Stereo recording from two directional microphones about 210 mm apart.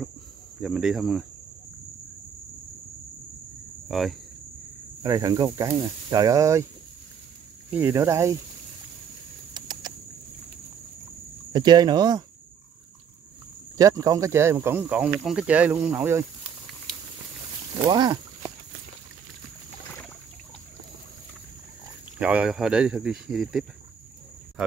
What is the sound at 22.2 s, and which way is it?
Speech, 5° right (ahead or behind).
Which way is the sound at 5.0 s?
15° right (ahead or behind).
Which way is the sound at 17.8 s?
20° right (ahead or behind).